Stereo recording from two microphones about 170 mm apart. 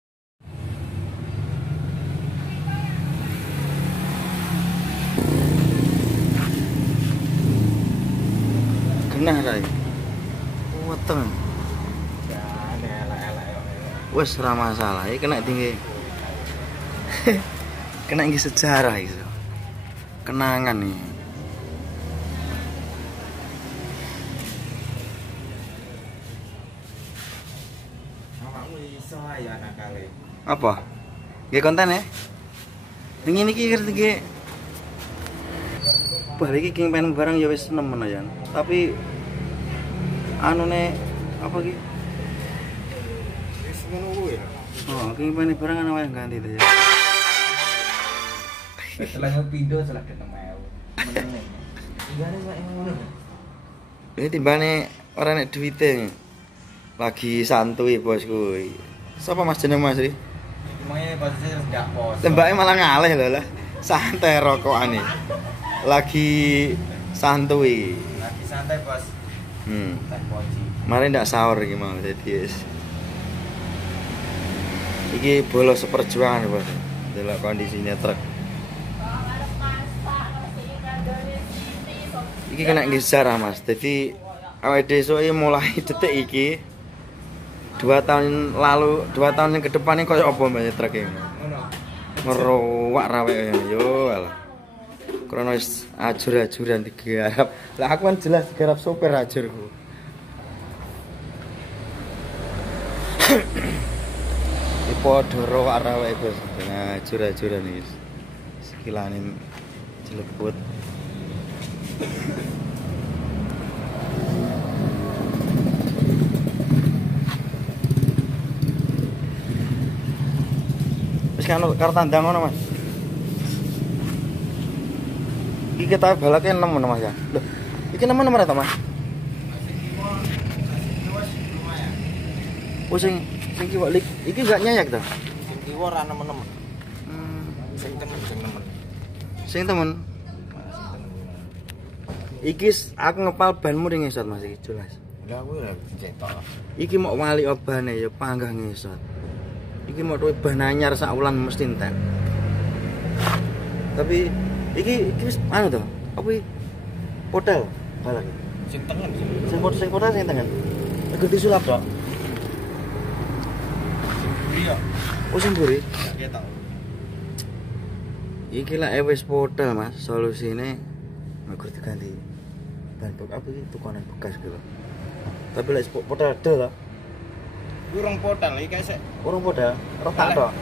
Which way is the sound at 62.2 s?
Centre (ahead or behind).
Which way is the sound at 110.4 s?
10° right (ahead or behind).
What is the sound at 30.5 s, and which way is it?
A man's voice, 5° left (ahead or behind).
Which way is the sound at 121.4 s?
Centre (ahead or behind).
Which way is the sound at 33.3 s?
5° left (ahead or behind).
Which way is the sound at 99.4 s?
5° left (ahead or behind).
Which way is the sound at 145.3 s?
35° left (ahead or behind).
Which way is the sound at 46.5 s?
75° right (ahead or behind).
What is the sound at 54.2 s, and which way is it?
A man's voice, 5° right (ahead or behind).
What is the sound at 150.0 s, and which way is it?
Speech, 10° left (ahead or behind).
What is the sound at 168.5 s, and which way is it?
Speech, 5° left (ahead or behind).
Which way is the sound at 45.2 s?
5° left (ahead or behind).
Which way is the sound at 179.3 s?
20° left (ahead or behind).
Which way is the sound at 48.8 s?
Centre (ahead or behind).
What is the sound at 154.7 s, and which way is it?
A man's voice, 15° left (ahead or behind).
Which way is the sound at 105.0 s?
Centre (ahead or behind).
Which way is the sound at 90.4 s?
Centre (ahead or behind).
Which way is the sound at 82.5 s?
Centre (ahead or behind).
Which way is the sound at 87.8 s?
Centre (ahead or behind).